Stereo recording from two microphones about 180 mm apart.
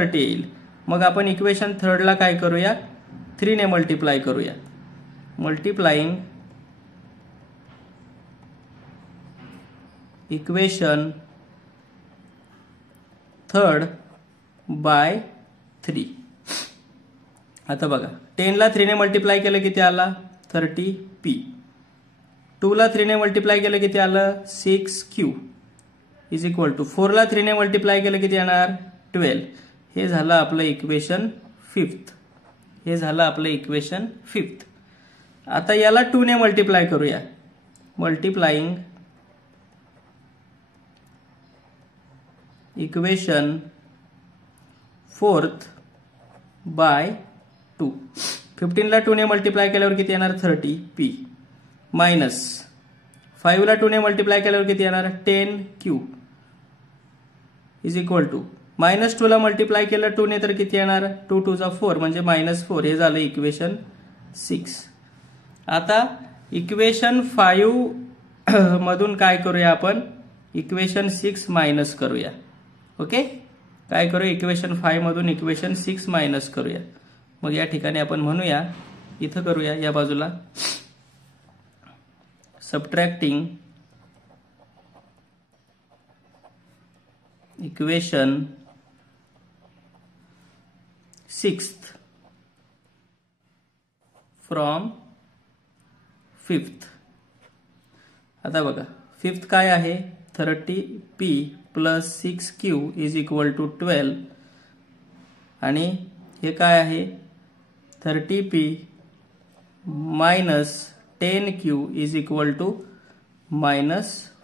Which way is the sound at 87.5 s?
10° left (ahead or behind).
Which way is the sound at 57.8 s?
15° left (ahead or behind).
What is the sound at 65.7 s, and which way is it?
A man's voice, 5° left (ahead or behind).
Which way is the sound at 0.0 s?
10° left (ahead or behind).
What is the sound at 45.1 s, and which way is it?
Speech, 15° left (ahead or behind).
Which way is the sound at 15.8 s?
15° left (ahead or behind).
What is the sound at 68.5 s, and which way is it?
Throat clearing, 10° left (ahead or behind).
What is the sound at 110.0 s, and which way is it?
Speech, 10° left (ahead or behind).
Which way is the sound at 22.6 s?
15° left (ahead or behind).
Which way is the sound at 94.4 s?
10° left (ahead or behind).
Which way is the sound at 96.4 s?
10° left (ahead or behind).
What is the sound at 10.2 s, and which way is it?
A man's voice, 15° left (ahead or behind).